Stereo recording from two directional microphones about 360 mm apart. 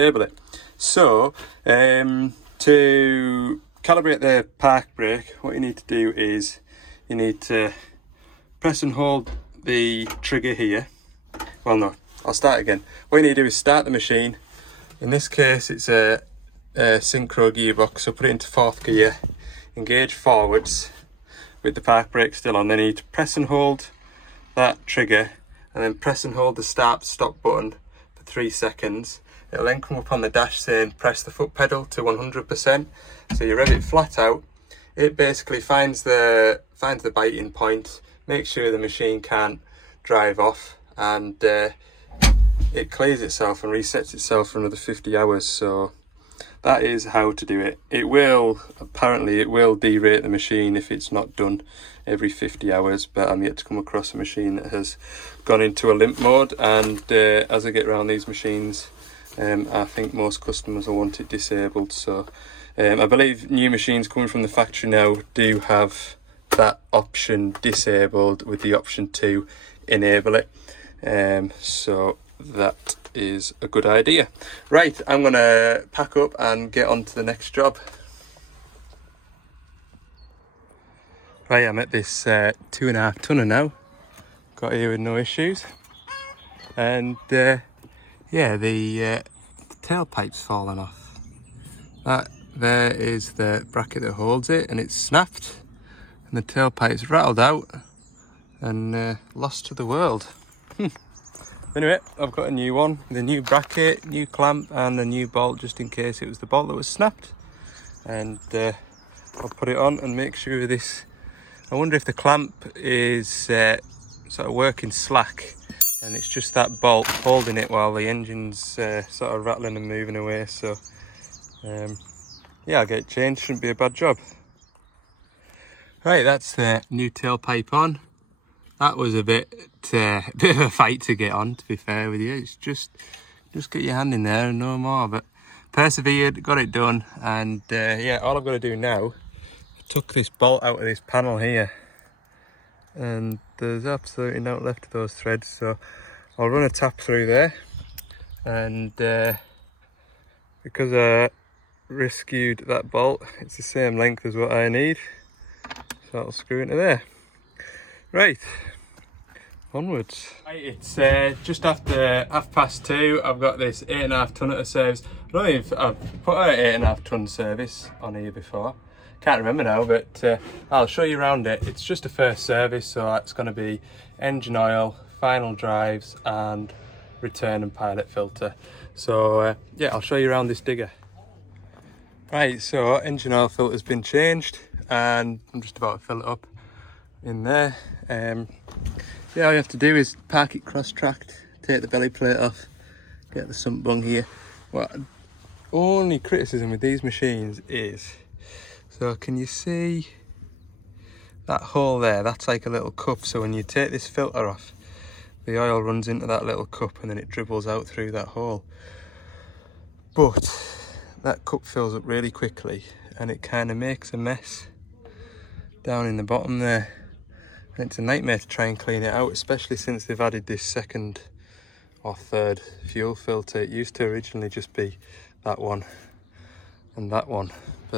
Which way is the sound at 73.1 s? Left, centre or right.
Centre.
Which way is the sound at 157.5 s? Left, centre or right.
Centre.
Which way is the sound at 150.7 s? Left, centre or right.
Centre.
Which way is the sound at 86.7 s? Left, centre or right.
Centre.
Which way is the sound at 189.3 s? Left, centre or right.
Centre.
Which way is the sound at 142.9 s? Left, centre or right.
Centre.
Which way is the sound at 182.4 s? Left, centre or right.
Centre.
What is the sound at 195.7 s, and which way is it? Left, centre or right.
Speech, centre.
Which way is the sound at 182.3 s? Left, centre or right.
Centre.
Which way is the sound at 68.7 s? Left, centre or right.
Centre.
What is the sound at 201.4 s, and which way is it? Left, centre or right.
Speech, centre.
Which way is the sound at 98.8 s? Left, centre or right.
Centre.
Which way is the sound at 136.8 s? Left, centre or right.
Centre.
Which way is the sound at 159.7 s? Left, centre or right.
Centre.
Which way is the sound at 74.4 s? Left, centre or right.
Centre.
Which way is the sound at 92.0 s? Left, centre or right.
Centre.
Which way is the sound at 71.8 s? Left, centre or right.
Right.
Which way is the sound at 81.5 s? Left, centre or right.
Centre.